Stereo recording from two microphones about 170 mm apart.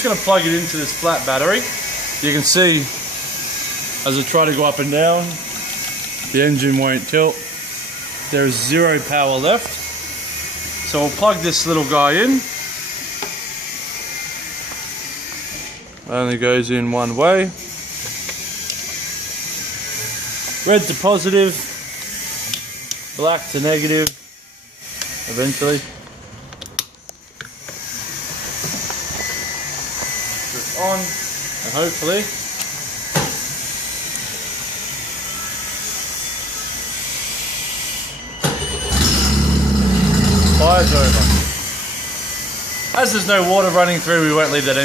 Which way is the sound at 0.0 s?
10° right (ahead or behind).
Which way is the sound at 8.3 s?
70° right (ahead or behind).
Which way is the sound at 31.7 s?
25° right (ahead or behind).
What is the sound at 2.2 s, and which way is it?
Speech, 20° right (ahead or behind).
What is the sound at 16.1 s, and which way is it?
Speech, 5° right (ahead or behind).